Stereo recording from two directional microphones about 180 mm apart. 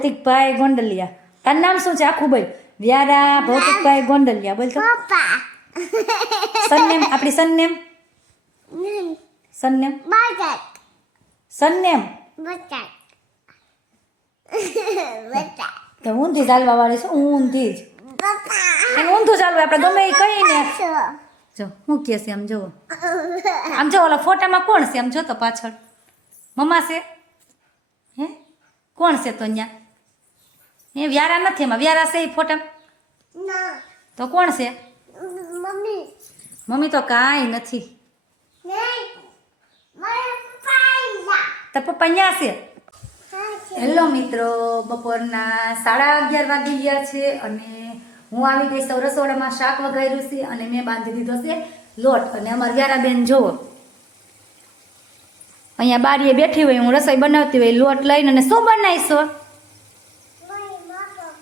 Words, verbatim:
ભૌતિકભાઈ ગોંડલિયા. તારું નામ શું છે આખું બોલ? વ્યારા ભૌતિકભાઈ ગોંડલિયા. બોલ તો. સરનેમ આપણી સરનેમ સરનેમ સરનેમ તો ઊંધી ચાલવા વાળી છે. ઊંધી જ એને ઊંધું ચાલવું આપણે ગમે એ કહીને. જો હું કે છે આમ જુઓ, આમ જો ઓલા ફોટામાં કોણ છે? આમ જો તો પાછળ મમ્મા છે. હે કોણ છે તો અહીંયા? એ વ્યારા નથી એમાં. વ્યારા છે એ ફોટામાં તો કોણ છે? મમ્મી. મમ્મી તો કાંઈ નથી. તો પપ્પા અહીંયા છે. હેલો મિત્રો, બપોરના સાડા અગિયાર વાગી ગયા છે અને હું આવી ગઈ સૌ રસોડામાં. શાક વઘાર્યું છે અને મેં બાંધી દીધો છે લોટ. અને અમારી વ્યારાબેન જુઓ અહીંયા બારીએ બેઠી હોય, હું રસોઈ બનાવતી હોય, લોટ લઈને. અને શું બનાવીશો?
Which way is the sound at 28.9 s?
10° right (ahead or behind).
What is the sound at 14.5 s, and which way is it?
A child's voice, centre (ahead or behind).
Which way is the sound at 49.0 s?
15° left (ahead or behind).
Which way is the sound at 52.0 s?
25° left (ahead or behind).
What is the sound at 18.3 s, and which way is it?
A child's voice, 15° right (ahead or behind).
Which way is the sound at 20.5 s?
15° right (ahead or behind).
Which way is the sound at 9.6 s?
10° left (ahead or behind).